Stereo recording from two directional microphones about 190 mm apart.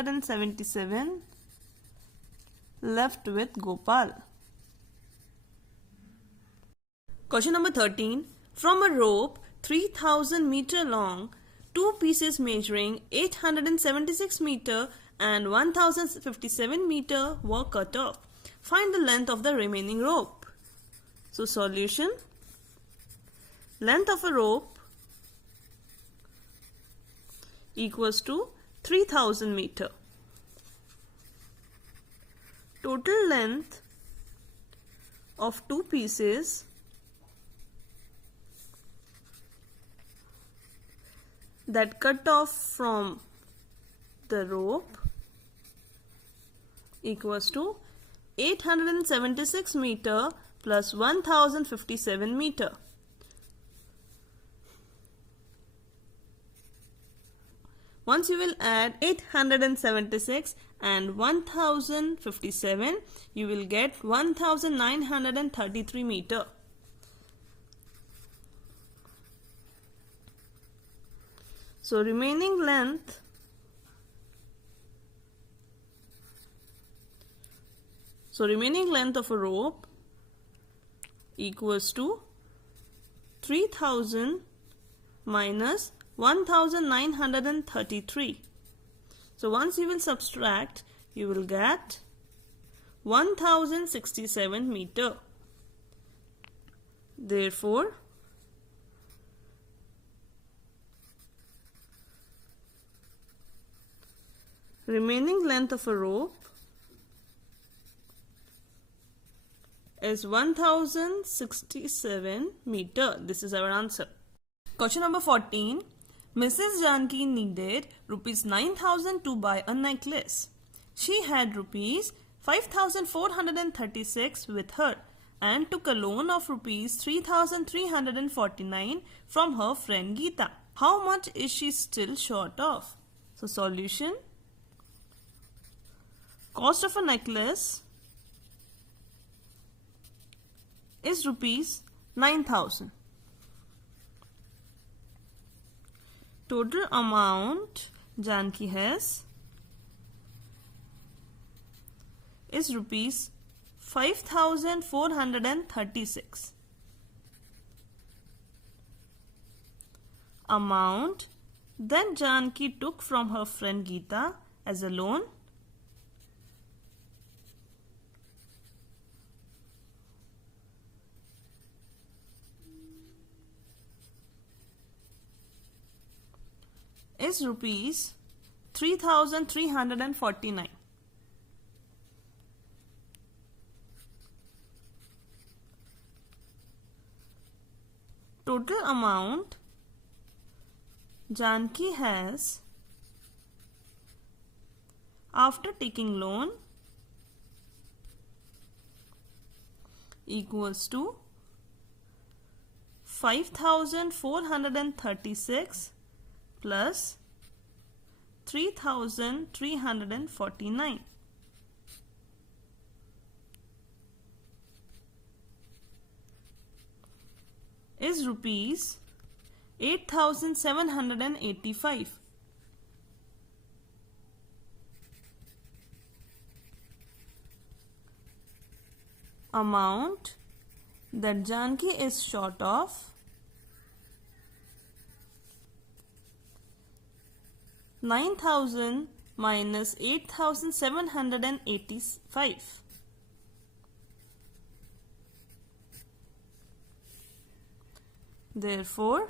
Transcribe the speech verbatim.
seventy-seven left with Gopal. Question number thirteen. From a rope three thousand meter long, two pieces measuring eight hundred seventy-six meter and one thousand fifty-seven meter were cut off. Find the length of the remaining rope. So solution. Length of a rope equals to three thousand meter. Total length of two pieces that cut off from the rope equals to eight hundred seventy-six meter plus one thousand fifty-seven meter. Once you will add eight hundred seventy-six and one thousand fifty-seven, you will get one thousand nine hundred thirty-three meter. So remaining length So remaining length of a rope equals to three thousand minus one thousand nine hundred thirty-three. So once you will subtract, you will get one thousand sixty-seven meter. Therefore, remaining length of a rope is one thousand sixty-seven meter. This is our answer. Question number fourteen. Missus Janki needed rupees nine thousand to buy a necklace. She had rupees five thousand four hundred thirty-six with her and took a loan of rupees three thousand three hundred forty-nine from her friend Geeta. How much is she still short of? So solution. Cost of a necklace is rupees nine thousand. Total amount Janki has is rupees five thousand four hundred thirty-six. Amount that Janki took from her friend Geeta as a loan is rupees three thousand three hundred forty-nine. Total amount Janki has after taking loan equals to five thousand four hundred thirty-six plus three thousand three hundred forty-nine. Is rupees eight thousand seven hundred eighty-five. Amount that Janki is short of nine thousand minus eight thousand seven hundred eighty-five. Therefore,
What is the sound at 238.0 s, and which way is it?
Speech, 20° right (ahead or behind).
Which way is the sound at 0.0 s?
15° right (ahead or behind).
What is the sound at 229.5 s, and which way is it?
Speech, 20° right (ahead or behind).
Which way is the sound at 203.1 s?
25° right (ahead or behind).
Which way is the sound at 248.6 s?
20° right (ahead or behind).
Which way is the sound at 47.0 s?
15° right (ahead or behind).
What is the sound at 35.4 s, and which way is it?
A woman's voice, 15° right (ahead or behind).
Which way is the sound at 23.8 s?
15° right (ahead or behind).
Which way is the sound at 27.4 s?
20° right (ahead or behind).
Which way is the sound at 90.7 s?
30° right (ahead or behind).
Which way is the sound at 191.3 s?
25° right (ahead or behind).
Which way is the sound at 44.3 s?
15° right (ahead or behind).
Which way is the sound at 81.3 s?
25° right (ahead or behind).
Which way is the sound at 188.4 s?
25° right (ahead or behind).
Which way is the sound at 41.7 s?
15° right (ahead or behind).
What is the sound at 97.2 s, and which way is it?
A woman's voice, 20° right (ahead or behind).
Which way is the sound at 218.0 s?
25° right (ahead or behind).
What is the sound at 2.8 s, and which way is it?
A woman's voice, 15° right (ahead or behind).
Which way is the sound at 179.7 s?
10° right (ahead or behind).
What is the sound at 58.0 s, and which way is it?
A woman's voice, 25° right (ahead or behind).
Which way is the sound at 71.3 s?
20° right (ahead or behind).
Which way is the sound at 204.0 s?
30° right (ahead or behind).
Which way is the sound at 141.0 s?
25° right (ahead or behind).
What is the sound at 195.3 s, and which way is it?
Speech, 25° right (ahead or behind).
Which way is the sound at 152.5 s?
25° right (ahead or behind).